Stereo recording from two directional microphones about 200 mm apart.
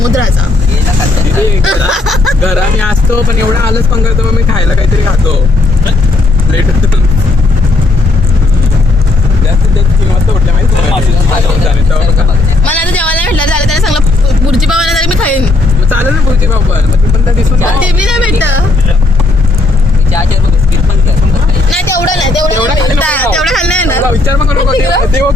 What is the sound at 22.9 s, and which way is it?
Hubbub, 10° left (ahead or behind).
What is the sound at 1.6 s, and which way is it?
Speech, centre (ahead or behind).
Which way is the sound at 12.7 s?
10° left (ahead or behind).